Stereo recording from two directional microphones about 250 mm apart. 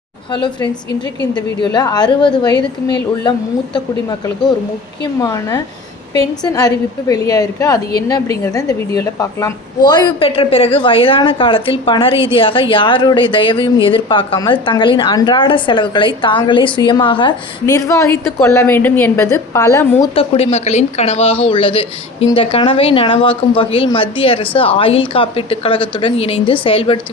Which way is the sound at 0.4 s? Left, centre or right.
Centre.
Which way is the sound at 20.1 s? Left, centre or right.
Left.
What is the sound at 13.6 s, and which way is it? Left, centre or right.
A woman's voice, left.